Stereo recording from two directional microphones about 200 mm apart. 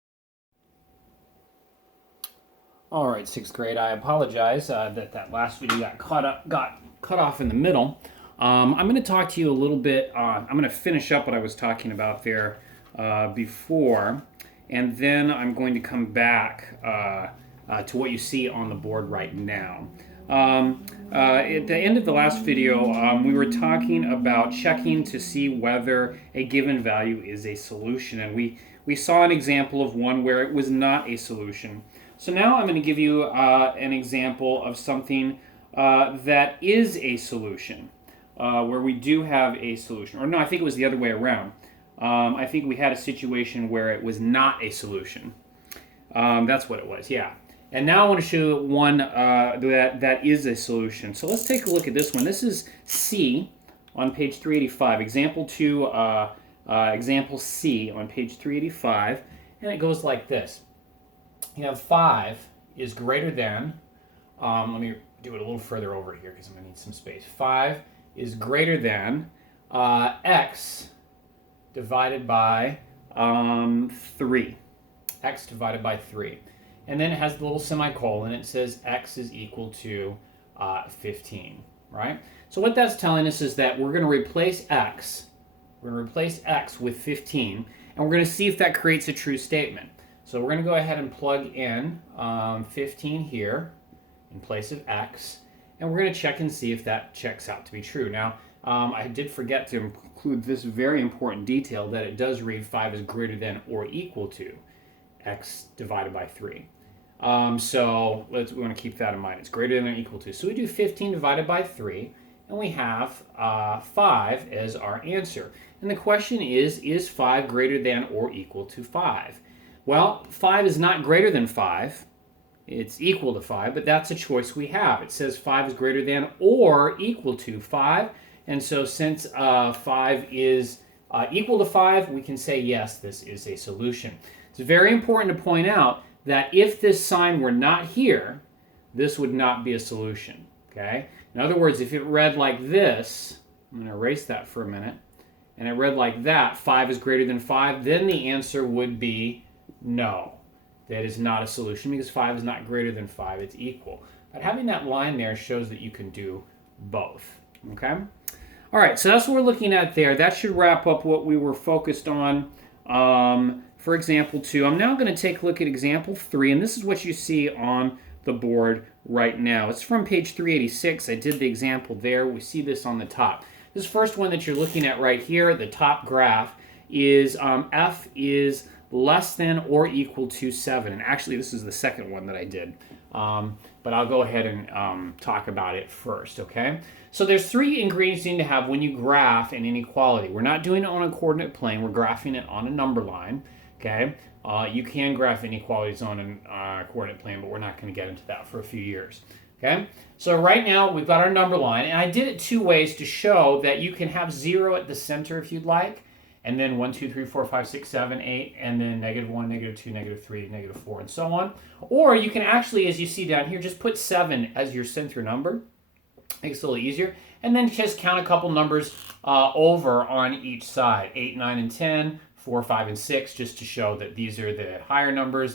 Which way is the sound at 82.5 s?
50° right (ahead or behind).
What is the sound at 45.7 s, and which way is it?
Speech, 50° right (ahead or behind).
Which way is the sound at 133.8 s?
45° right (ahead or behind).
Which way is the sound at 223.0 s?
40° right (ahead or behind).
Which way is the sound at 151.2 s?
45° right (ahead or behind).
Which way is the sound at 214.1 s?
45° right (ahead or behind).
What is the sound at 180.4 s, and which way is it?
Speech, 50° right (ahead or behind).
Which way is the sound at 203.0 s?
45° right (ahead or behind).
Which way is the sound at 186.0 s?
35° right (ahead or behind).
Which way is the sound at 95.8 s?
50° right (ahead or behind).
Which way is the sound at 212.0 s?
45° right (ahead or behind).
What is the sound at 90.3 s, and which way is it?
Speech, 45° right (ahead or behind).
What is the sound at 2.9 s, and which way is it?
Speech, 20° right (ahead or behind).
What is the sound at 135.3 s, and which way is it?
Speech, 50° right (ahead or behind).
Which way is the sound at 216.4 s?
45° right (ahead or behind).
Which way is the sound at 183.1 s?
35° right (ahead or behind).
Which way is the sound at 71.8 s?
45° right (ahead or behind).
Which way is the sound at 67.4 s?
45° right (ahead or behind).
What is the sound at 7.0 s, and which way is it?
Speech, 40° right (ahead or behind).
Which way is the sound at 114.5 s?
45° right (ahead or behind).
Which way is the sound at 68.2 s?
45° right (ahead or behind).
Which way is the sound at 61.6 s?
40° right (ahead or behind).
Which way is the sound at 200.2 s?
45° right (ahead or behind).